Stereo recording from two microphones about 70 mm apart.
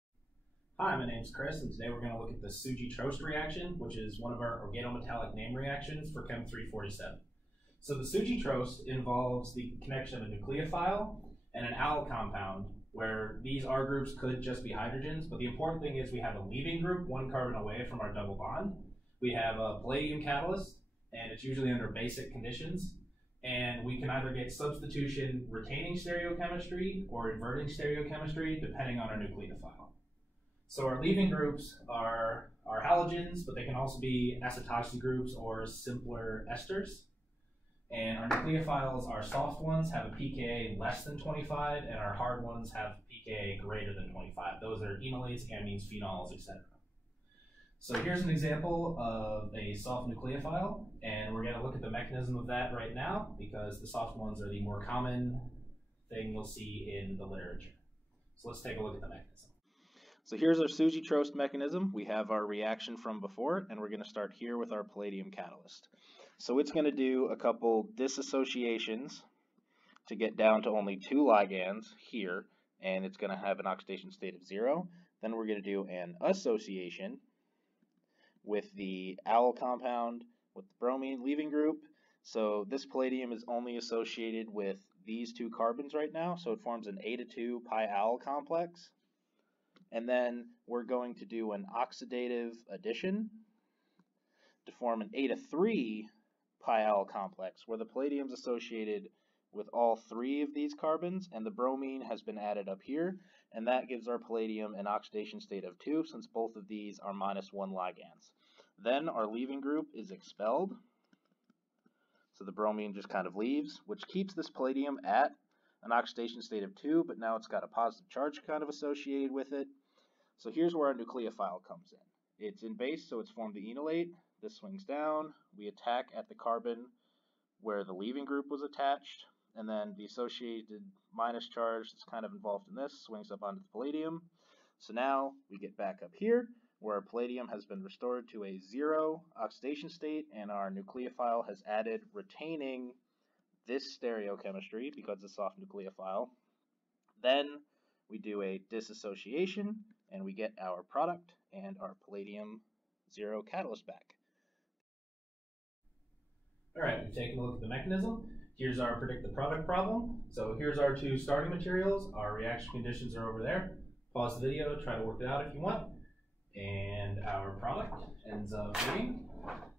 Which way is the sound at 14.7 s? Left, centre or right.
Centre.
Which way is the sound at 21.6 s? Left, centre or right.
Centre.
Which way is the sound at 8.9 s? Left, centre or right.
Centre.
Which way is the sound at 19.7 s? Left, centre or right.
Centre.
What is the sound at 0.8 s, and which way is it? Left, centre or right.
Speech, centre.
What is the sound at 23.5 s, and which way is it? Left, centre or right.
A man's voice, centre.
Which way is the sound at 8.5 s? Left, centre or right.
Centre.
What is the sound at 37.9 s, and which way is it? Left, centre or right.
A man's voice, centre.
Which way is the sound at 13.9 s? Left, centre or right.
Centre.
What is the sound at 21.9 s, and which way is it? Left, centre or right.
Speech, centre.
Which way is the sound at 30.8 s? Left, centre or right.
Centre.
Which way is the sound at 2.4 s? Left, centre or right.
Centre.